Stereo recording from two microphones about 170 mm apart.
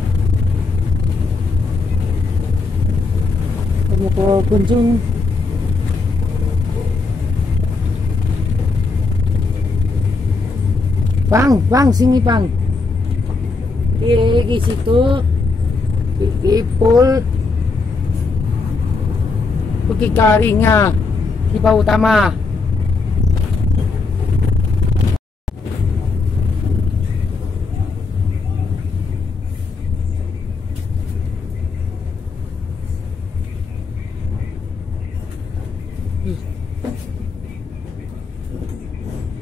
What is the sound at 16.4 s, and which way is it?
A woman's voice, 20° right (ahead or behind).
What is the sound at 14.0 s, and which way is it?
A woman's voice, 30° right (ahead or behind).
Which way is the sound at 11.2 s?
20° right (ahead or behind).